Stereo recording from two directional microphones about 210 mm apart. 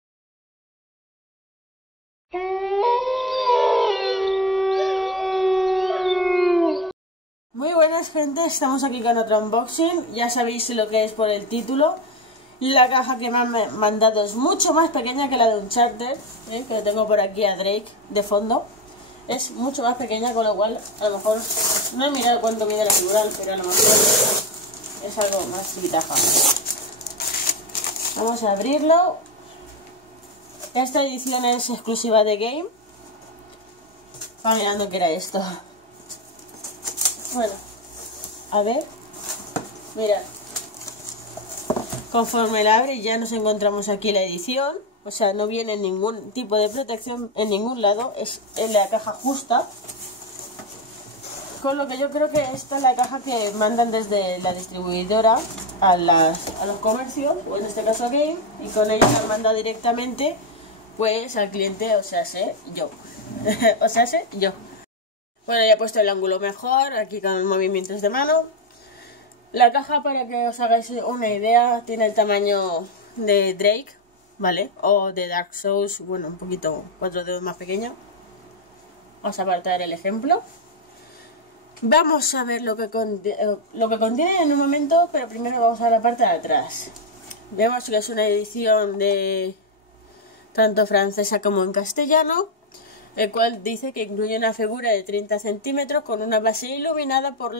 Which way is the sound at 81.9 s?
50° left (ahead or behind).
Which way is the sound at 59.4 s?
25° left (ahead or behind).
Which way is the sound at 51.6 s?
20° left (ahead or behind).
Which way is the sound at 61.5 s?
45° left (ahead or behind).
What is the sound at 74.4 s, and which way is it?
Speech, 40° left (ahead or behind).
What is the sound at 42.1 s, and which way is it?
Speech, 25° left (ahead or behind).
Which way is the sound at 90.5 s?
45° left (ahead or behind).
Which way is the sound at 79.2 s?
45° left (ahead or behind).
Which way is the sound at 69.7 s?
40° left (ahead or behind).